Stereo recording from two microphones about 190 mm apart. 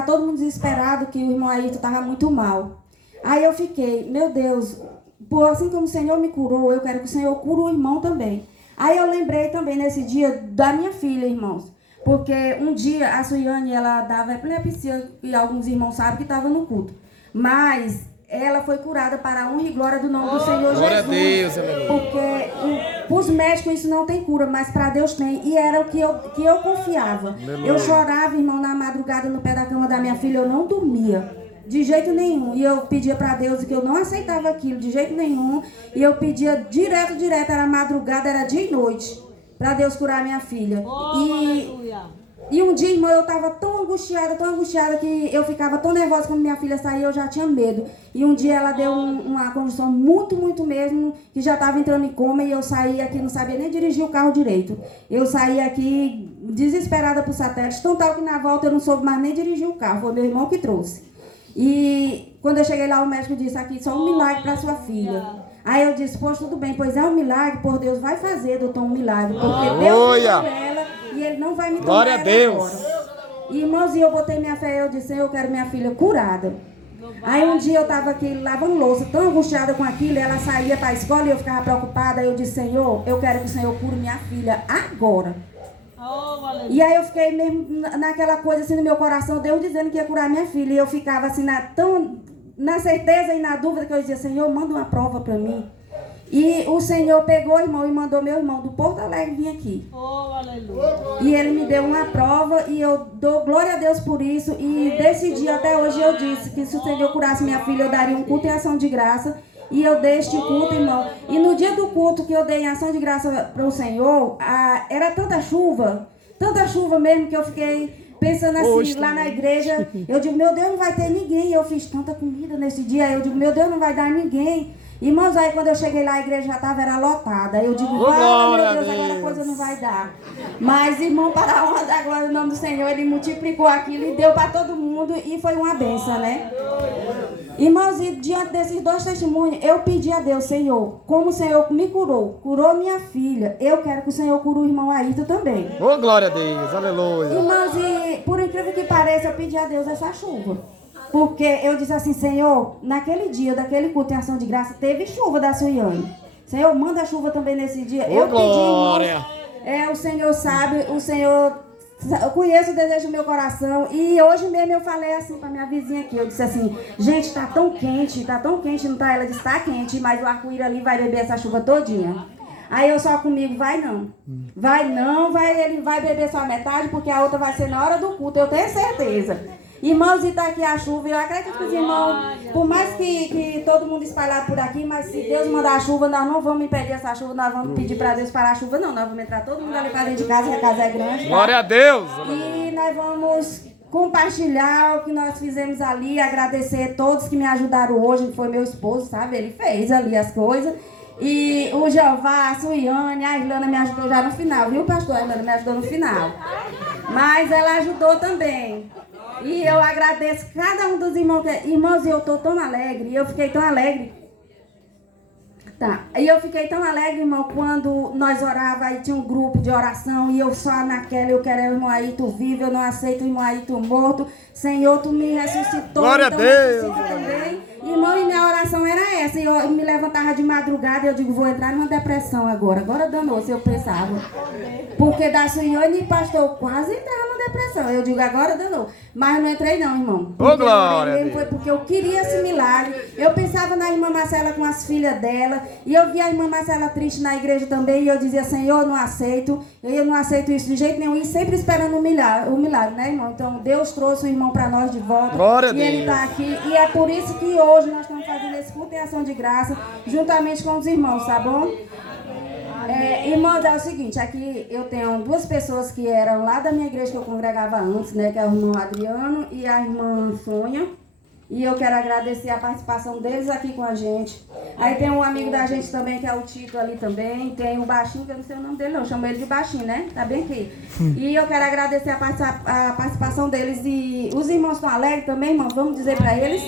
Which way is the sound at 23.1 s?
50° right (ahead or behind).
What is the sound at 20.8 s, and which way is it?
A man's voice, 70° right (ahead or behind).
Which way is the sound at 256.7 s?
50° right (ahead or behind).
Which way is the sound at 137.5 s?
35° right (ahead or behind).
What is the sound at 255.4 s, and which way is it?
A man's voice, 15° right (ahead or behind).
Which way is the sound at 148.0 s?
45° right (ahead or behind).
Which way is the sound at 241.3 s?
45° right (ahead or behind).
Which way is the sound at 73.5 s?
55° right (ahead or behind).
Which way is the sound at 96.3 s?
55° right (ahead or behind).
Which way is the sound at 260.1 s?
50° right (ahead or behind).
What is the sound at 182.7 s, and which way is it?
A child's voice, 45° left (ahead or behind).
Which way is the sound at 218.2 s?
60° right (ahead or behind).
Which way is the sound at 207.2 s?
65° right (ahead or behind).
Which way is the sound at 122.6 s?
45° right (ahead or behind).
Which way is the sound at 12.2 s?
65° left (ahead or behind).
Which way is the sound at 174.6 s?
45° right (ahead or behind).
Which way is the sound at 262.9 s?
50° right (ahead or behind).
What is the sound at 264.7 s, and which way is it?
A woman's voice, 50° right (ahead or behind).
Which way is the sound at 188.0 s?
45° right (ahead or behind).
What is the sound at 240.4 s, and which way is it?
Speech, centre (ahead or behind).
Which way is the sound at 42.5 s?
50° right (ahead or behind).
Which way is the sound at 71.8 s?
25° right (ahead or behind).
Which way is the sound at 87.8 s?
55° right (ahead or behind).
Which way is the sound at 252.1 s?
45° right (ahead or behind).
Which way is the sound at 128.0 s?
25° right (ahead or behind).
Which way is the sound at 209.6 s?
60° right (ahead or behind).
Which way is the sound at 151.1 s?
40° right (ahead or behind).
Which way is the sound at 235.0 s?
50° right (ahead or behind).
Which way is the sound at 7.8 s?
25° right (ahead or behind).